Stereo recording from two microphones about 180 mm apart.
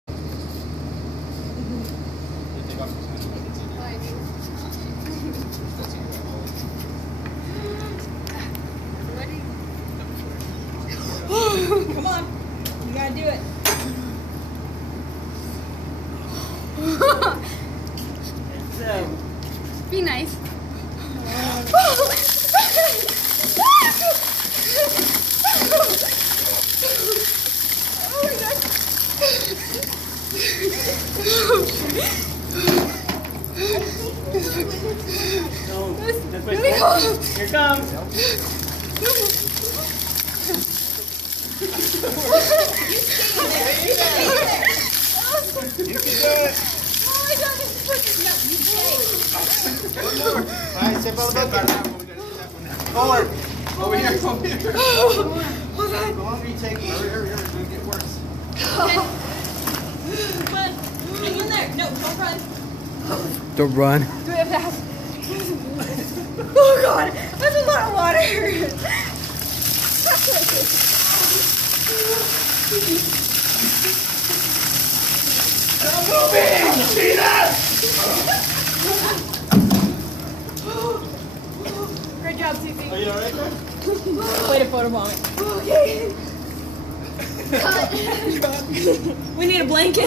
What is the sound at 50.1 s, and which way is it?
Speech, centre (ahead or behind).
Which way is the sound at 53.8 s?
5° left (ahead or behind).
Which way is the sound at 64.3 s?
Centre (ahead or behind).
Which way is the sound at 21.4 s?
Centre (ahead or behind).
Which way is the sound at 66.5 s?
5° left (ahead or behind).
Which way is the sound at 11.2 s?
5° left (ahead or behind).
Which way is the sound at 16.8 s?
5° left (ahead or behind).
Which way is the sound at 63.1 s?
10° left (ahead or behind).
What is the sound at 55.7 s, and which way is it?
Vehicle, 5° right (ahead or behind).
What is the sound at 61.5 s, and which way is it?
Speech, 25° right (ahead or behind).